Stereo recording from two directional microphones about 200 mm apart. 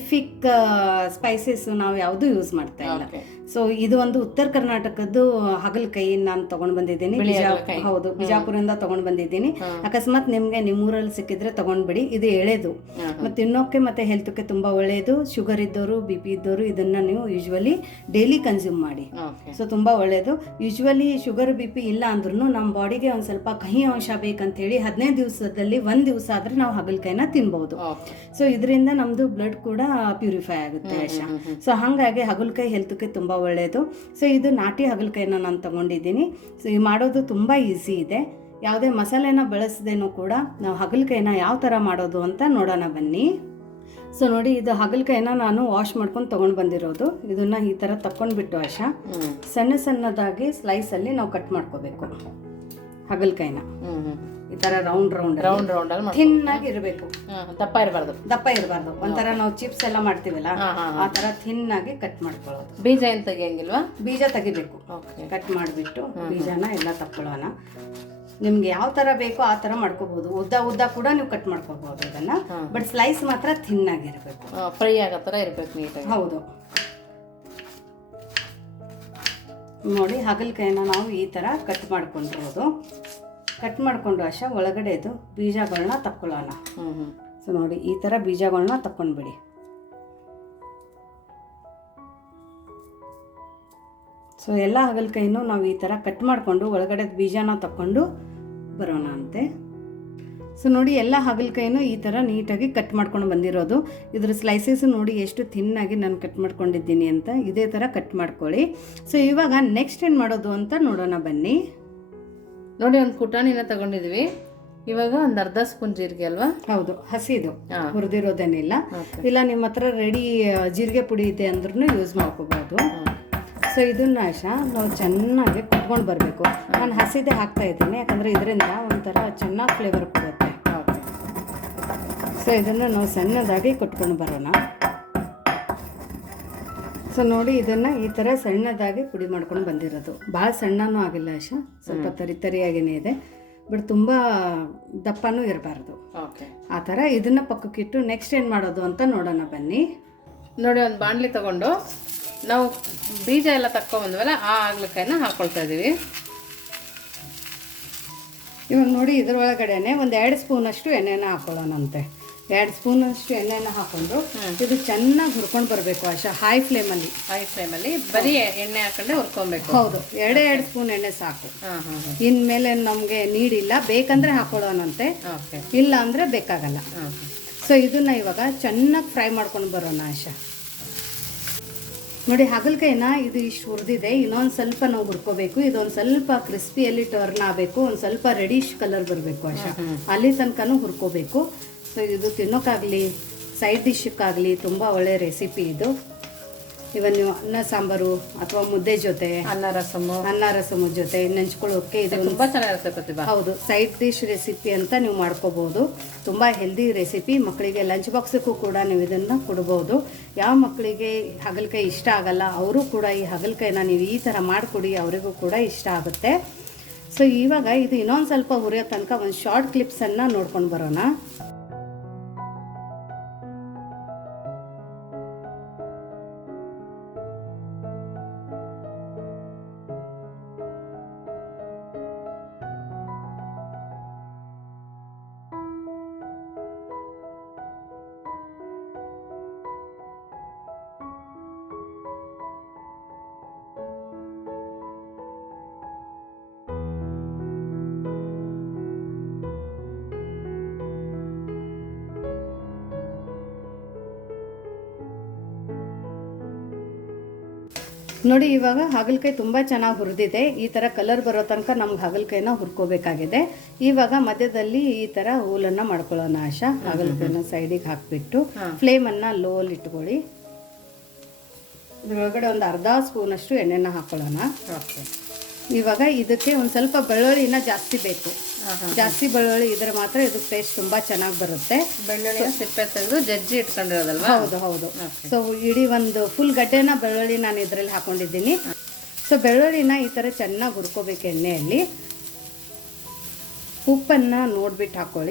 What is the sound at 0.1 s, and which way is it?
Speech, 35° left (ahead or behind).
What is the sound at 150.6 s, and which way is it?
A woman's voice, 20° left (ahead or behind).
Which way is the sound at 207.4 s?
40° left (ahead or behind).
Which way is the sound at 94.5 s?
30° left (ahead or behind).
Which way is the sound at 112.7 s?
20° left (ahead or behind).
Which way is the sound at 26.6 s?
35° left (ahead or behind).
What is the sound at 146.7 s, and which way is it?
A woman's voice, 40° left (ahead or behind).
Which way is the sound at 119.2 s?
35° left (ahead or behind).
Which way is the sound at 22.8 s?
35° left (ahead or behind).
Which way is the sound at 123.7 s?
35° left (ahead or behind).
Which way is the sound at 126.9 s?
30° left (ahead or behind).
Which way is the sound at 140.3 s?
40° left (ahead or behind).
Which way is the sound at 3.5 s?
35° left (ahead or behind).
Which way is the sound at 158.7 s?
50° left (ahead or behind).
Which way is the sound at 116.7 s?
35° left (ahead or behind).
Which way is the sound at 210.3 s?
35° left (ahead or behind).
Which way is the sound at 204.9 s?
40° left (ahead or behind).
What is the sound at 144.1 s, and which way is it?
A woman's voice, 45° left (ahead or behind).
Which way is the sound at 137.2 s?
25° left (ahead or behind).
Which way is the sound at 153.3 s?
Centre (ahead or behind).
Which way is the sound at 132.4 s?
25° left (ahead or behind).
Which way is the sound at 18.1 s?
35° left (ahead or behind).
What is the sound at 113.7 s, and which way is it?
A woman's voice, 25° left (ahead or behind).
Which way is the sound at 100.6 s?
30° left (ahead or behind).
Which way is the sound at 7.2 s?
20° left (ahead or behind).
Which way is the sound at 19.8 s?
30° left (ahead or behind).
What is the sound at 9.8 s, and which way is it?
Speech, 35° left (ahead or behind).